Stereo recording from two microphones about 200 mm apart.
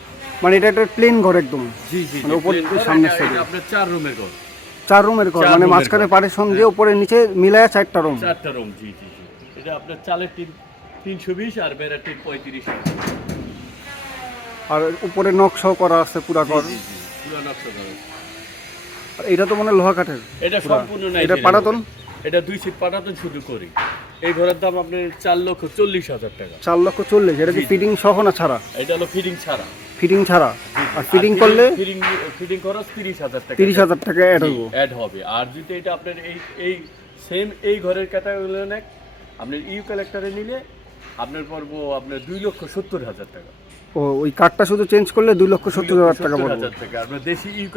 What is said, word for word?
মানে এটা একটা প্লেন ঘর একদম। জি জি, মানে উপর সামনে সাইডে আপনার চার রুমের ঘর। চার রুমের ঘর মানে মাঝখানে পার্টিশন দিয়ে উপরে নিচে মিলায়া চারটা রুম। চারটা রুম, জি জি জি। এটা আপনার চালের টিন তিনশো বিশ আর বেড়ার টিন পঁয়ত্রিশ। আর উপরে নকশাও করা আছে পুরা ঘর। জি জি, পুরো নকশা করা। আর এটা তো মানে লোহা কাঠের। এটা সম্পূর্ণ নাই। এটা পাটাতন। এটা দুই সিট পাটাতন শুধু করি। এই ঘরের দাম আপনার চার লক্ষ চল্লিশ হাজার টাকা। চার লক্ষ চল্লিশ। এটা কি ফিটিং সহ না ছাড়া? এটা হলো ফিটিং ছাড়া। ফিটিং ছাড়া। আর ফিটিং করলে ফিটিং ফিটিং খরচ তিরিশ হাজার টাকা। তিরিশ হাজার টাকা অ্যাড হবে। অ্যাড হবে। আর যদি এটা আপনার এই এই সেম এই ঘরের ক্যাটাগরি নেন, আপনার ইউ কালেক্টরে নিলে আপনার পড়বো আপনার দুই লক্ষ সত্তর হাজার টাকা। ও ওই কাঠটা শুধু চেঞ্জ করলে দুই লক্ষ সত্তর হাজার টাকা পড়বে। আপনার দেশি ইউ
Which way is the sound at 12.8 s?
55° left (ahead or behind).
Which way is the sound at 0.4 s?
10° left (ahead or behind).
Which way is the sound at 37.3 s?
20° left (ahead or behind).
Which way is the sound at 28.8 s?
30° left (ahead or behind).